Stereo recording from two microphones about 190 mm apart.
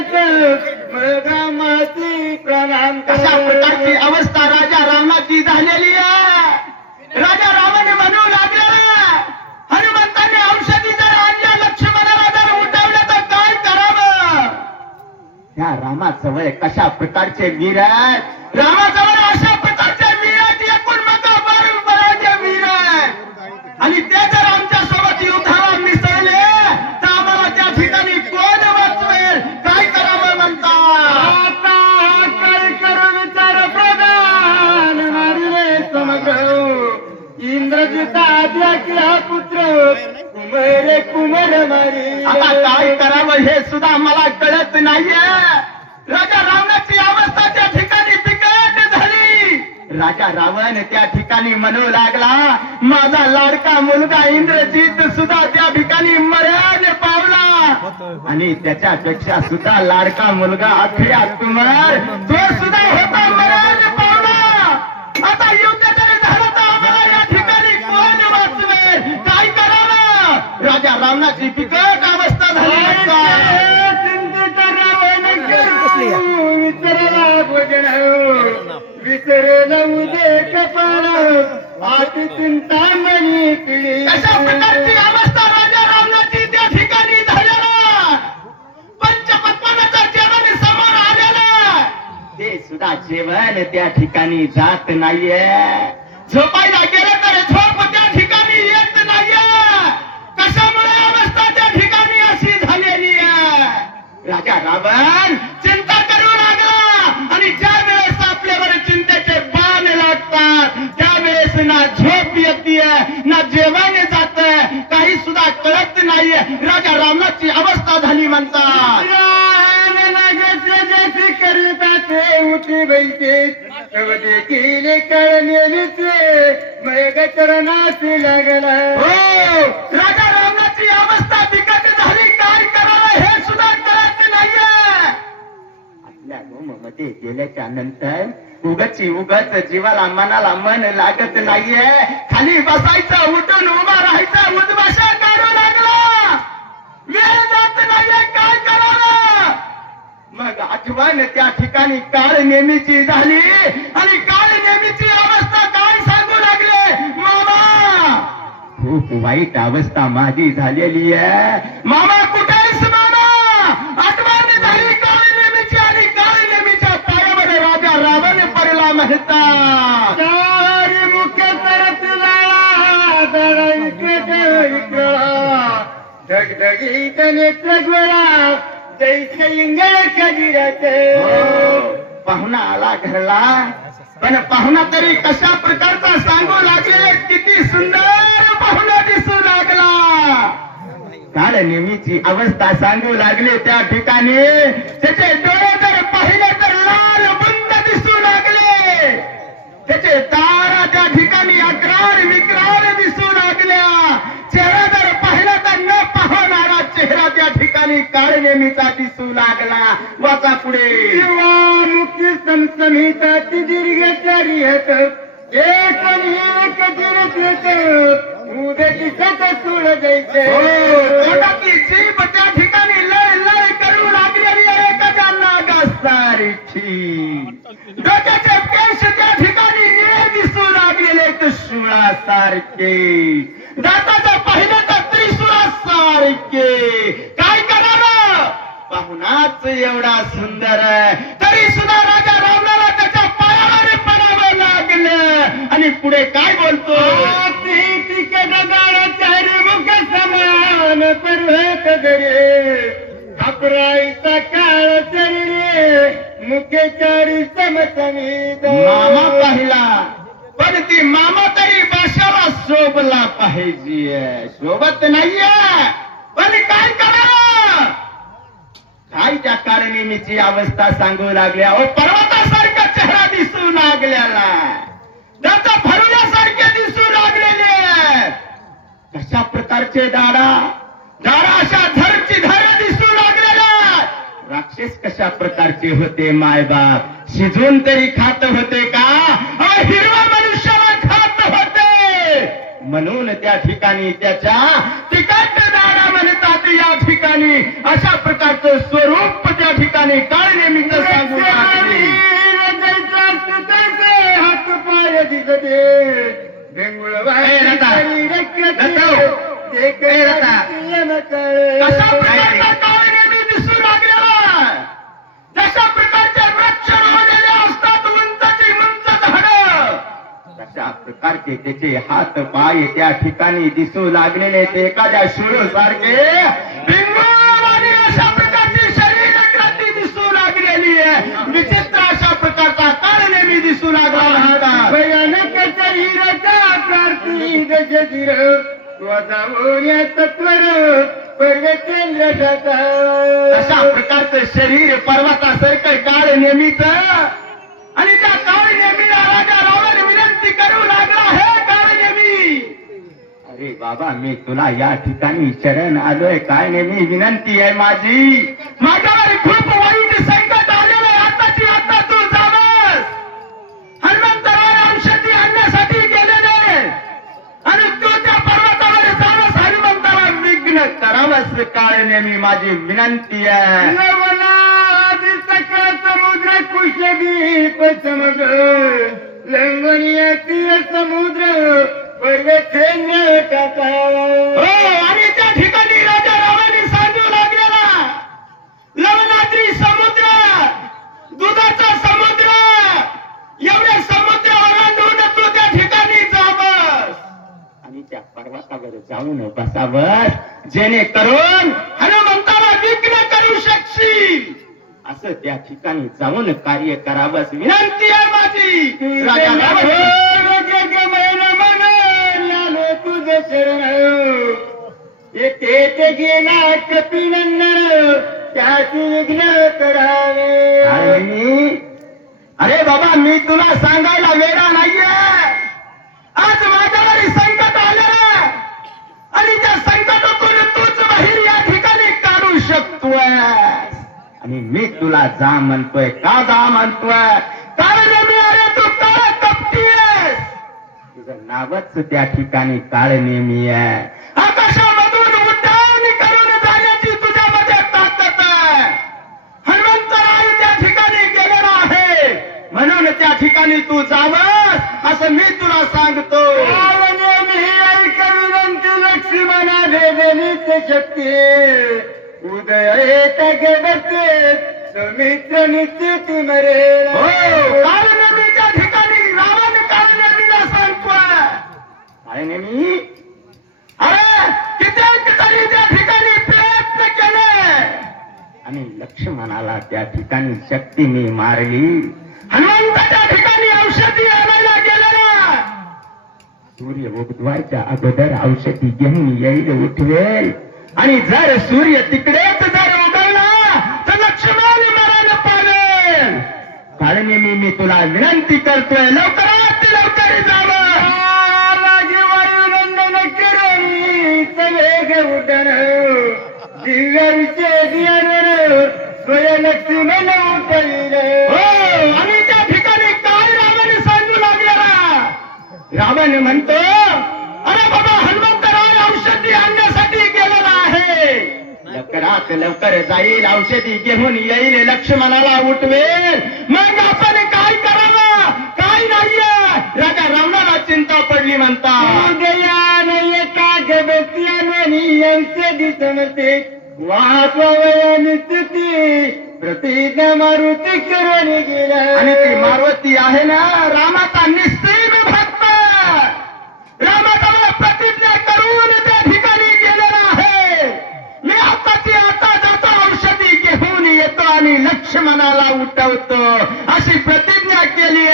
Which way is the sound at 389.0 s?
40° right (ahead or behind).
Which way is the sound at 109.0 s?
40° right (ahead or behind).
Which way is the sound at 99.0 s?
35° right (ahead or behind).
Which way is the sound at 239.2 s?
40° right (ahead or behind).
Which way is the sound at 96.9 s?
40° right (ahead or behind).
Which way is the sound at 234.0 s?
30° right (ahead or behind).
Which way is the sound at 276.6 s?
40° right (ahead or behind).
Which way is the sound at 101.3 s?
40° right (ahead or behind).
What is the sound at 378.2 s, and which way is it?
Male singing, 20° right (ahead or behind).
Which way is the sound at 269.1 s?
40° right (ahead or behind).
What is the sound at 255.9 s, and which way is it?
A man's voice, 40° right (ahead or behind).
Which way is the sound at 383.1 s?
35° right (ahead or behind).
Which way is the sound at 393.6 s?
40° right (ahead or behind).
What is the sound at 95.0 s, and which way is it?
Speech, 40° right (ahead or behind).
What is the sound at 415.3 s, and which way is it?
A man's voice, 40° right (ahead or behind).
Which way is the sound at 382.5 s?
20° right (ahead or behind).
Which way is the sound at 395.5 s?
40° right (ahead or behind).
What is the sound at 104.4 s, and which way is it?
Speech, 40° right (ahead or behind).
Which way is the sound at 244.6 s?
40° right (ahead or behind).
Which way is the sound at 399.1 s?
40° right (ahead or behind).